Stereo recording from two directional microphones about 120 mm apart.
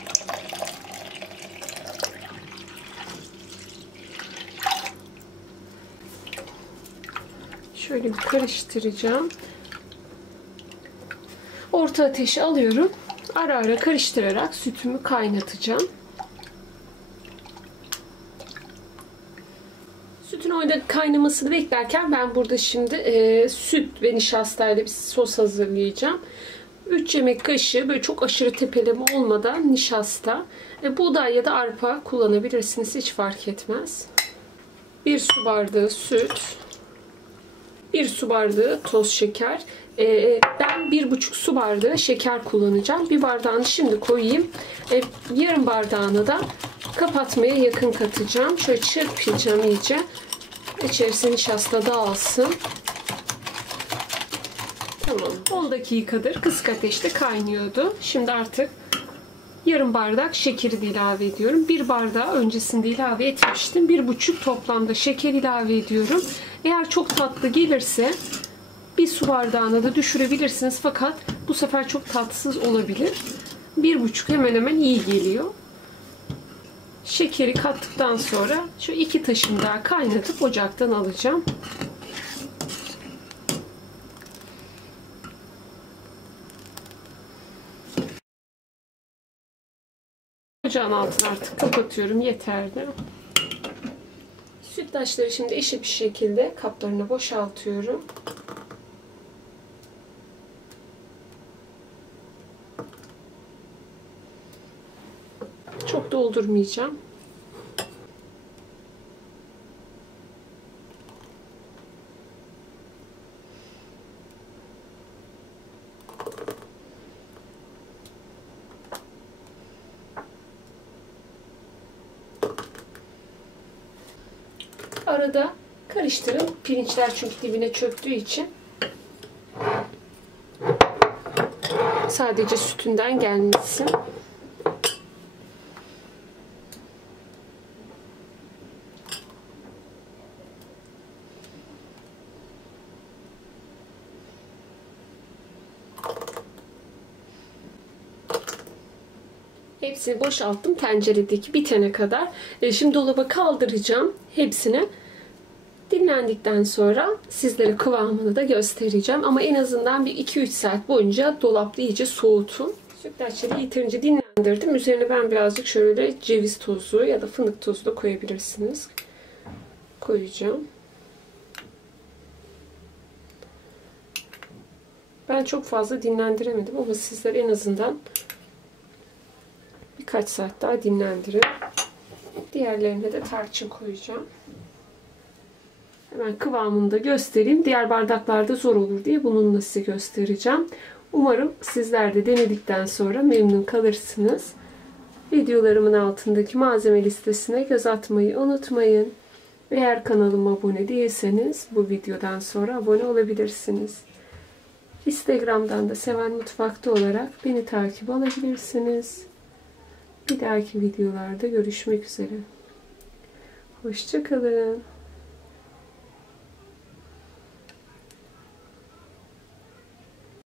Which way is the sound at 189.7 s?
25° left (ahead or behind).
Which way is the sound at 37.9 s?
45° right (ahead or behind).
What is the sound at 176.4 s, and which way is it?
A woman's voice, 35° right (ahead or behind).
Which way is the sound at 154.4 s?
45° right (ahead or behind).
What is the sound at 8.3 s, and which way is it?
Speech, 40° left (ahead or behind).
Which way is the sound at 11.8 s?
35° left (ahead or behind).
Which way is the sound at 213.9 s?
10° left (ahead or behind).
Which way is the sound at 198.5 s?
5° left (ahead or behind).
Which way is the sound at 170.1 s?
35° right (ahead or behind).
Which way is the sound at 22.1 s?
40° right (ahead or behind).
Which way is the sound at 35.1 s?
45° right (ahead or behind).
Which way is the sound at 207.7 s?
25° left (ahead or behind).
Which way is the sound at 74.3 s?
25° left (ahead or behind).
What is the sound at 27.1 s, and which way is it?
Speech, 40° right (ahead or behind).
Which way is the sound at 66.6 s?
40° left (ahead or behind).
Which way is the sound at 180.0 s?
35° right (ahead or behind).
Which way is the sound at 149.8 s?
40° right (ahead or behind).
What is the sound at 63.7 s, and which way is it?
A woman's voice, 40° left (ahead or behind).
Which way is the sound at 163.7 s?
40° right (ahead or behind).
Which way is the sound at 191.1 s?
20° left (ahead or behind).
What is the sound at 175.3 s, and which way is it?
A woman's voice, 35° right (ahead or behind).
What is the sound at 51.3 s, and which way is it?
Speech, 40° right (ahead or behind).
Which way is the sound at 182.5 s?
40° right (ahead or behind).